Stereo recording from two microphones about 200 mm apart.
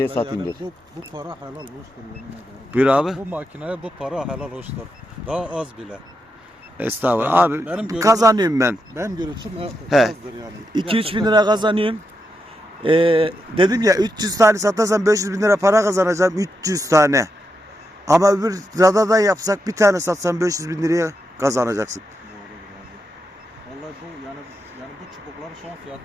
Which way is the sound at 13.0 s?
25° right (ahead or behind).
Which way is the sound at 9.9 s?
Centre (ahead or behind).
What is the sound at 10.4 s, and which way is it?
Speech, 20° right (ahead or behind).